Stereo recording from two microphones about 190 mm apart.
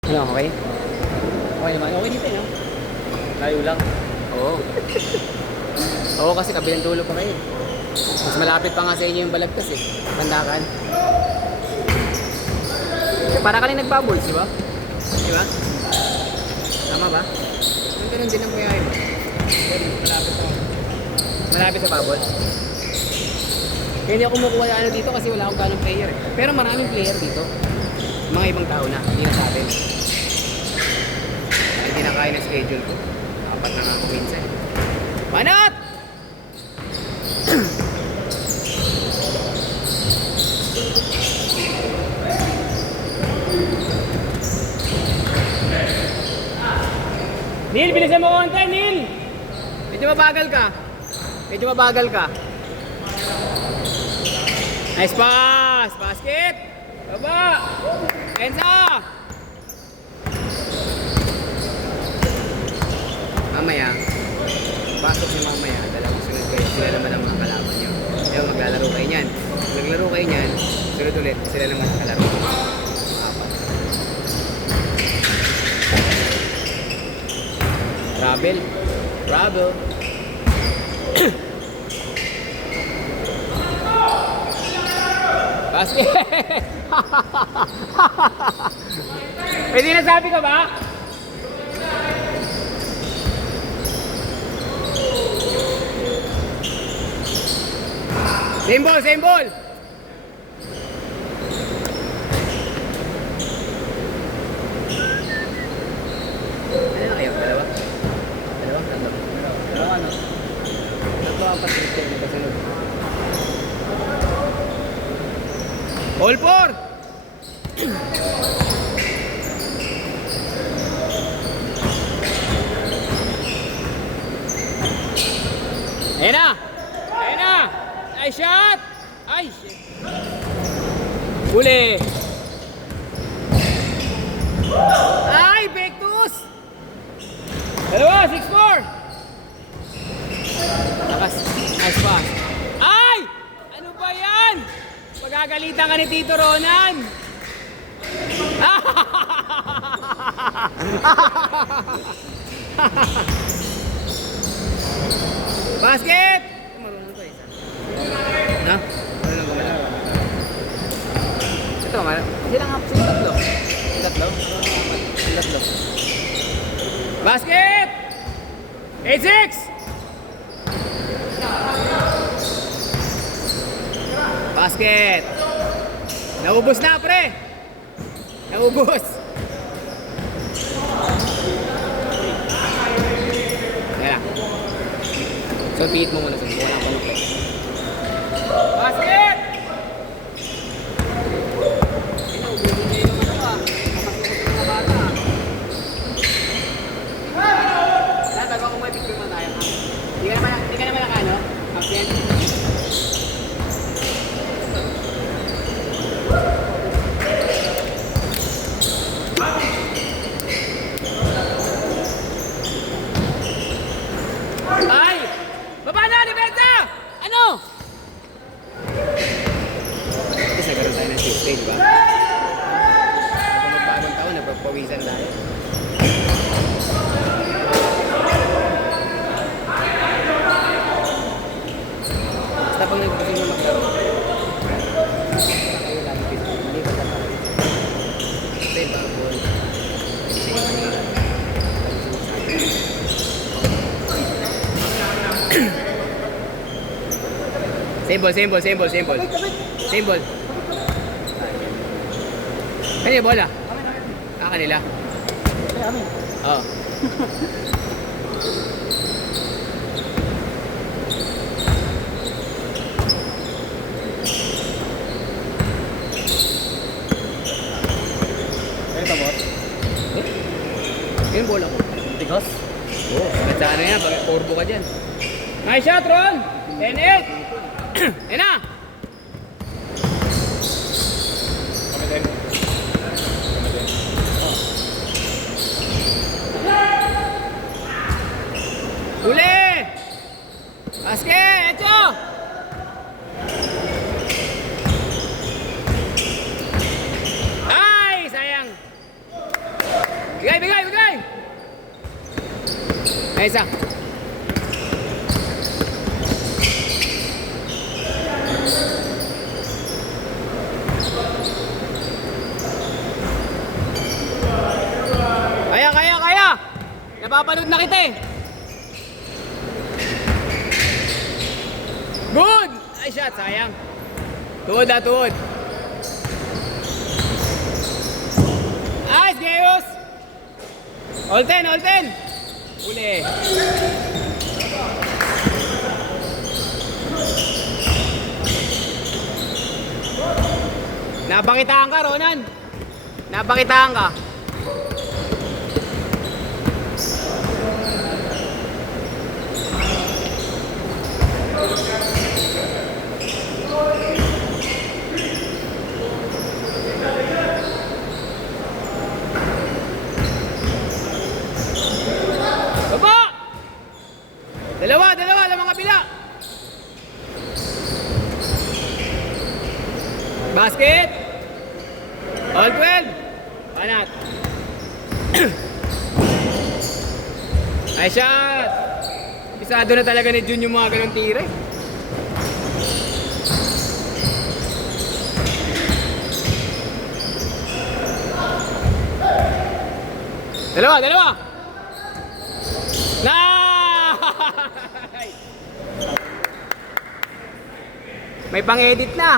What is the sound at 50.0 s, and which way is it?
Speech, 55° right (ahead or behind).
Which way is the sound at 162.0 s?
10° left (ahead or behind).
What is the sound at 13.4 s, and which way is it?
Speech, 5° left (ahead or behind).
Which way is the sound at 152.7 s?
45° right (ahead or behind).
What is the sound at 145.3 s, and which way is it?
Speech, 35° left (ahead or behind).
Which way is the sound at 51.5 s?
30° right (ahead or behind).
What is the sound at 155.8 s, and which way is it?
Speech, 45° right (ahead or behind).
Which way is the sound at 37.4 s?
20° left (ahead or behind).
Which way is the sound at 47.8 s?
35° right (ahead or behind).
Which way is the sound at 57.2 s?
55° left (ahead or behind).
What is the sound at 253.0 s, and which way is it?
Speech, 55° right (ahead or behind).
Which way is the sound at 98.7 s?
45° right (ahead or behind).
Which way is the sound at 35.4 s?
40° right (ahead or behind).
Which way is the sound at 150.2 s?
5° left (ahead or behind).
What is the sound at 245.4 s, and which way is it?
Basketball bounce, 50° right (ahead or behind).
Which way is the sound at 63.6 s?
55° right (ahead or behind).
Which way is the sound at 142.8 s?
35° left (ahead or behind).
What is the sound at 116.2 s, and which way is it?
Basketball bounce, 45° right (ahead or behind).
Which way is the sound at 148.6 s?
35° left (ahead or behind).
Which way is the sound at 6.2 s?
25° left (ahead or behind).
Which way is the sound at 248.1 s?
55° right (ahead or behind).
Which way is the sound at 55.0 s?
40° left (ahead or behind).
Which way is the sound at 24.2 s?
35° left (ahead or behind).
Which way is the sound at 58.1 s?
35° left (ahead or behind).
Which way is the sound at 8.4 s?
25° left (ahead or behind).